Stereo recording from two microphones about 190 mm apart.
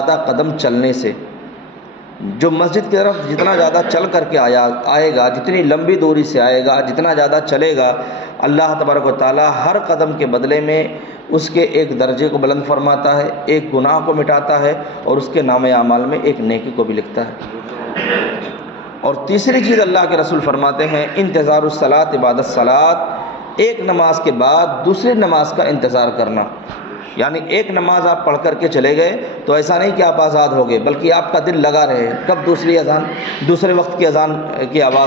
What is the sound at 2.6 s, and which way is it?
A man's voice, 65° left (ahead or behind).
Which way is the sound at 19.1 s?
70° left (ahead or behind).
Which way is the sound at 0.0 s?
65° left (ahead or behind).